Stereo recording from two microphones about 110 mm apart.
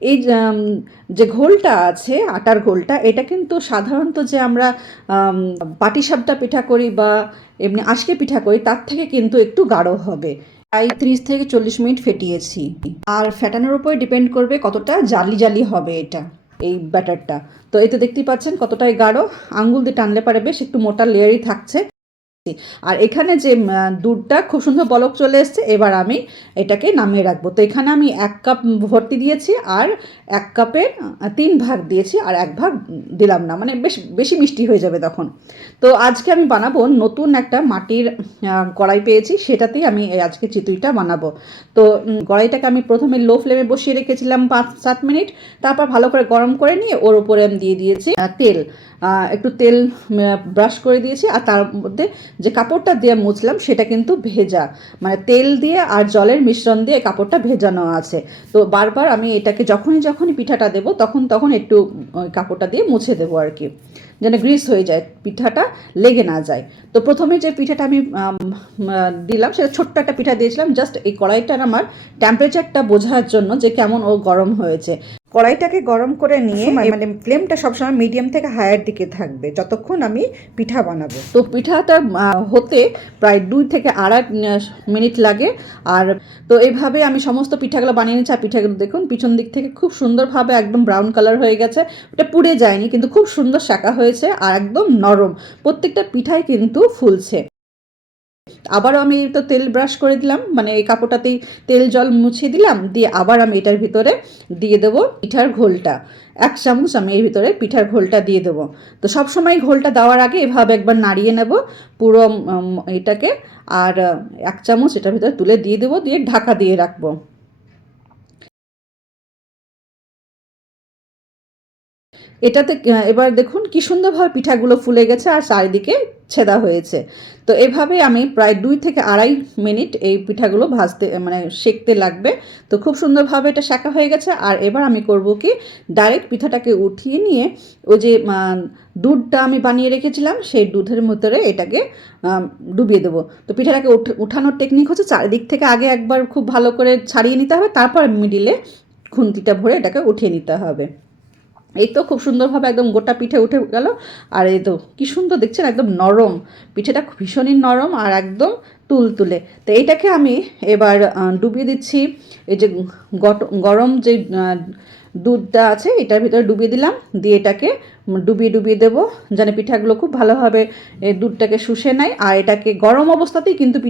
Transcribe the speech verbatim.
এই যে ঘোলটা আছে আটার ঘোলটা, এটা কিন্তু সাধারণত যে আমরা পাটিসাপটা পিঠা করি বা এমনি আজকে পিঠা করি তার থেকে কিন্তু একটু গাঢ় হবে। তাই ত্রিশ থেকে চল্লিশ মিনিট ফেটিয়েছি। আর ফেটানোর উপরে ডিপেন্ড করবে কতটা জালি জালি হবে এটা এই ব্যাটারটা। তো এই তো দেখতেই পাচ্ছেন কতটাই গাঢ়, আঙ্গুল দিয়ে টানলে পারে বেশ একটু মোটা লেয়ারই থাকছে। আর এখানে যে দুধটা খুব সুন্দর বলক চলে এসছে, এবার আমি এটাকে নামিয়ে রাখবো। তো এখানে আমি এক কাপ ভর্তি দিয়েছি আর এক কাপের তিন ভাগ দিয়েছি আর এক ভাগ দিলাম না, মানে বেশ বেশি মিষ্টি হয়ে যাবে তখন। তো আজকে আমি বানাবো নতুন একটা মাটির কড়াই পেয়েছি, সেটাতেই আমি আজকে চিতইটা বানাবো। তো কড়াইটাকে আমি প্রথমে লো ফ্লেমে বসিয়ে রেখেছিলাম পাঁচ সাত মিনিট, তারপর ভালো করে গরম করে নিয়ে ওর উপরে আমি দিয়ে দিয়েছি তেল, একটু তেল ব্রাশ করে দিয়েছি। আর তার মধ্যে যে কাপড়টা দিয়ে মুছলাম সেটা কিন্তু ভেজা, মানে তেল দিয়ে আর জলের মিশ্রণ দিয়ে কাপড়টা ভেজানো আছে। তো বারবার আমি এটাকে যখনই যখনই পিঠাটা দেবো তখন তখন একটু কাপড়টা দিয়ে মুছে দেবো আর কি, যেন গ্রিস হয়ে যায়, পিঠাটা লেগে না যায়। তো প্রথমে যে পিঠাটা আমি দিলাম সেটা ছোট্ট একটা পিঠা দিয়েছিলাম, জাস্ট এই কড়াইটার আমার টেম্পারেচারটা বোঝার জন্য যে কেমন ও গরম হয়েছে। কড়াইটাকে গরম করে নিয়ে মানে ফ্লেমটা সবসময় মিডিয়াম থেকে হায়ার দিকে থাকবে যতক্ষণ আমি পিঠা বানাবো। তো পিঠাটা হতে প্রায় দুই থেকে আড়াই মিনিট লাগে। আর তো এইভাবে আমি সমস্ত পিঠাগুলো বানিয়ে নিচ্ছি। আর পিঠাগুলো দেখুন পিছন দিক থেকে খুব সুন্দরভাবে একদম ব্রাউন কালার হয়ে গেছে, ওটা পুড়ে যায়নি কিন্তু খুব সুন্দর শাঁকা হয়েছে আর একদম নরম, প্রত্যেকটা পিঠাই কিন্তু ফুলছে। আবারও আমি তো তেল ব্রাশ করে দিলাম, মানে এই কাপড়টাতেই তেল জল মুছিয়ে দিলাম, দিয়ে আবার আমি এটার ভিতরে দিয়ে দেবো পিঠার ঘোলটা। এক চামচ আমি এর ভিতরে পিঠার ঘোলটা দিয়ে দেবো। তো সবসময় ঘোলটা দেওয়ার আগে এভাবে একবার নাড়িয়ে নেব পুরো এটাকে, আর এক চামচ এটার ভিতরে তুলে দিয়ে দেবো, দিয়ে ঢাকা দিয়ে রাখবো। এটাতে এবার দেখুন কি সুন্দরভাবে পিঠাগুলো ফুলে গেছে আর চারিদিকে ছেদা হয়েছে। তো এভাবে আমি প্রায় দুই থেকে আড়াই মিনিট এই পিঠাগুলো ভাজতে মানে সেঁকতে লাগবে। তো খুব সুন্দরভাবে এটা শাঁকা হয়ে গেছে। আর এবার আমি করব কি, ডাইরেক্ট পিঠাটাকে উঠিয়ে নিয়ে ওই যে দুধটা আমি বানিয়ে রেখেছিলাম সেই দুধের ভিতরে এটাকে ডুবিয়ে দেবো। তো পিঠাটাকে উঠানোর টেকনিক হচ্ছে চারিদিক থেকে আগে একবার খুব ভালো করে ছাড়িয়ে নিতে হবে, তারপর মিডিলে খুন্তিটা ভরে এটাকে উঠিয়ে নিতে হবে। এই তো খুব সুন্দরভাবে একদম গোটা পিঠে উঠে গেল। আর এই তো কি সুন্দর দেখছেন, একদম নরম পিঠেটা, ভীষণই নরম আর একদম তুলতুলে। তো এইটাকে আমি এবার ডুবিয়ে দিচ্ছি এই যে গরম যে দুধটা আছে এটার ভিতরে ডুবিয়ে দিলাম, দিয়ে এটাকে ডুবিয়ে ডুবিয়ে দেবো যেন পিঠাগুলো খুব ভালোভাবে দুধটাকে শুষে নেয়। আর এটাকে গরম অবস্থাতেই কিন্তু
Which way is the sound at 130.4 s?
35° right (ahead or behind).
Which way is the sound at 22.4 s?
45° right (ahead or behind).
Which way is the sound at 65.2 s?
35° right (ahead or behind).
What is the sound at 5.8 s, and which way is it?
Speech, 35° right (ahead or behind).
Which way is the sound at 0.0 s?
45° right (ahead or behind).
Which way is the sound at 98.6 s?
40° right (ahead or behind).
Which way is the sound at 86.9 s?
35° right (ahead or behind).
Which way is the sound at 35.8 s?
40° right (ahead or behind).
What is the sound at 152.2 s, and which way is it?
Speech, 40° right (ahead or behind).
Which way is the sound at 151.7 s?
30° right (ahead or behind).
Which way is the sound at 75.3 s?
20° right (ahead or behind).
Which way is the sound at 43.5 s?
40° right (ahead or behind).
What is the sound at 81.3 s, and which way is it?
A woman's voice, 40° right (ahead or behind).